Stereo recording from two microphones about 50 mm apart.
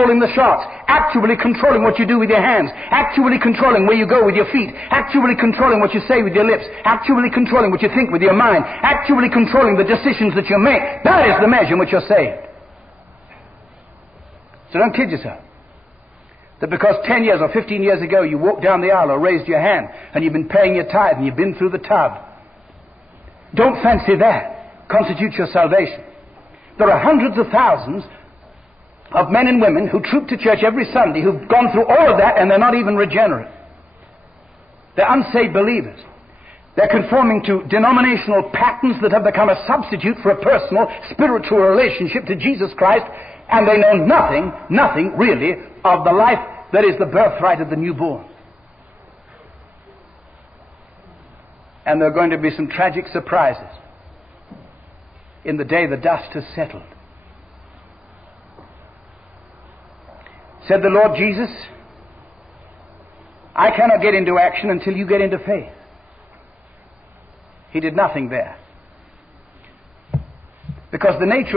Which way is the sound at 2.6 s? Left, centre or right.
Centre.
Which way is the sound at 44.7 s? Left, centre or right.
Centre.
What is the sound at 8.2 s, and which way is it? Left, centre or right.
A man's voice, centre.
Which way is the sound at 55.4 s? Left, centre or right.
Right.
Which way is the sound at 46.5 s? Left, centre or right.
Centre.